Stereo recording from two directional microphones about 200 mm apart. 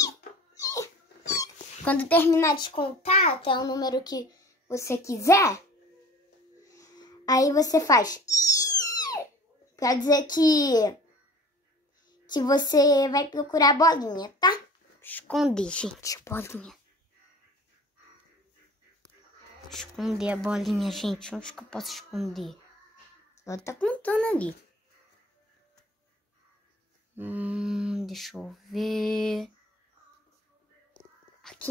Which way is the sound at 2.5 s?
25° left (ahead or behind).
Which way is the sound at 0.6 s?
15° left (ahead or behind).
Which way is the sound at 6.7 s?
20° left (ahead or behind).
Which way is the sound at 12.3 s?
20° left (ahead or behind).